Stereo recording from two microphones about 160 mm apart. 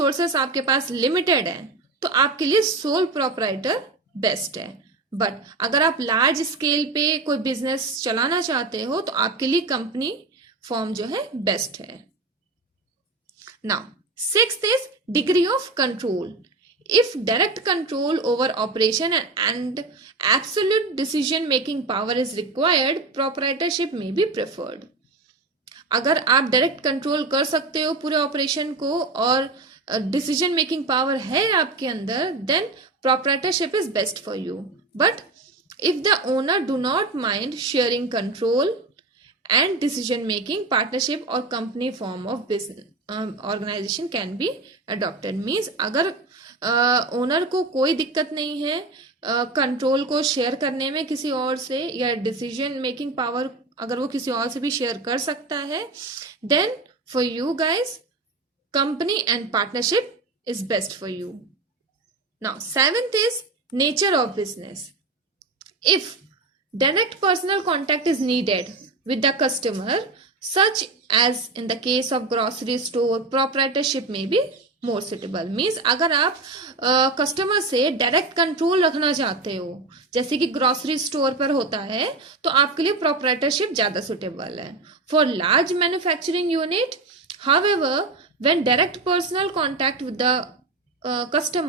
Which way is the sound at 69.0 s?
30° right (ahead or behind).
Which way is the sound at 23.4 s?
25° right (ahead or behind).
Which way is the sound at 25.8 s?
25° right (ahead or behind).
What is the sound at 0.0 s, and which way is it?
A woman's voice, 25° right (ahead or behind).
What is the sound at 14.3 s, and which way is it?
A woman's voice, 20° right (ahead or behind).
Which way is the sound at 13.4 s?
20° right (ahead or behind).